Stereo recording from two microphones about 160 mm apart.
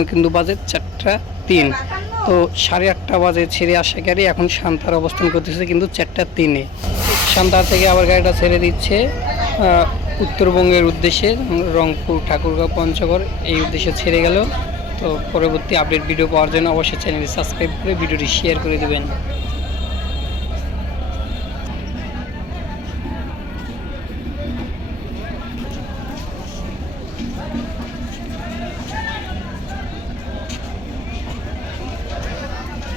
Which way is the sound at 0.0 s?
40° left (ahead or behind).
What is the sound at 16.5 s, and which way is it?
Speech, 35° left (ahead or behind).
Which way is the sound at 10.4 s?
40° left (ahead or behind).